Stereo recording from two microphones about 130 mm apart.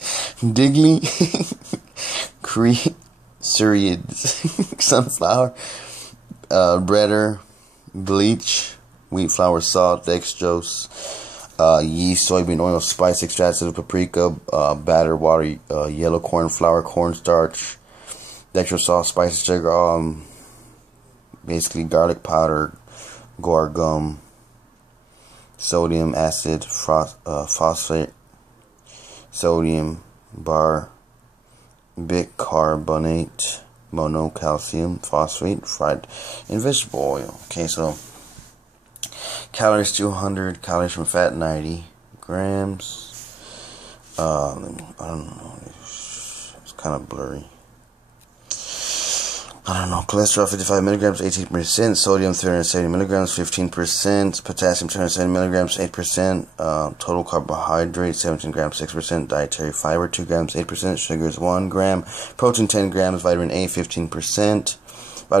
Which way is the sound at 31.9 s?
15° left (ahead or behind).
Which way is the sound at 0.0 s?
5° left (ahead or behind).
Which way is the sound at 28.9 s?
15° left (ahead or behind).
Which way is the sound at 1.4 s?
15° left (ahead or behind).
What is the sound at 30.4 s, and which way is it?
Speech, 15° left (ahead or behind).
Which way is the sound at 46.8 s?
10° right (ahead or behind).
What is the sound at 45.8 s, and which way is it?
Dog, 10° right (ahead or behind).